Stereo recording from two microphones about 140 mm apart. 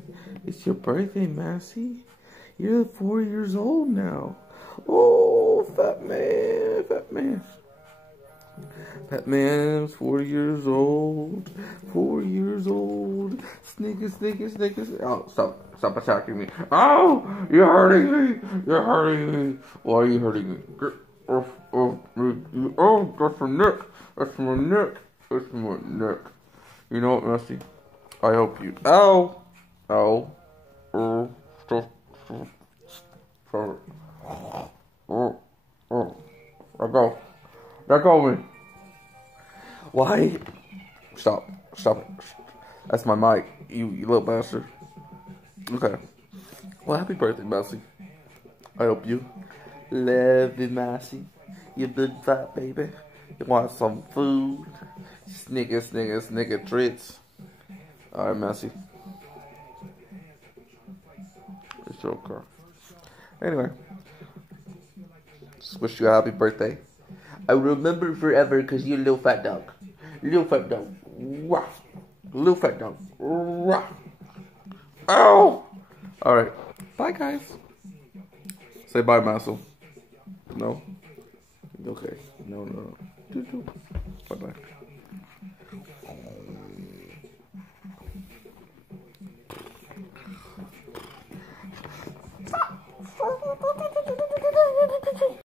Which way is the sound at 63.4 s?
5° left (ahead or behind).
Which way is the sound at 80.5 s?
30° left (ahead or behind).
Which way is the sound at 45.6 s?
15° left (ahead or behind).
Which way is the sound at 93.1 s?
20° left (ahead or behind).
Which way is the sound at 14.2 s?
20° left (ahead or behind).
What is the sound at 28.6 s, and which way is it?
Speech, 15° left (ahead or behind).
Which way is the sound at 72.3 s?
15° left (ahead or behind).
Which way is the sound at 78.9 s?
10° left (ahead or behind).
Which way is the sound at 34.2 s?
10° left (ahead or behind).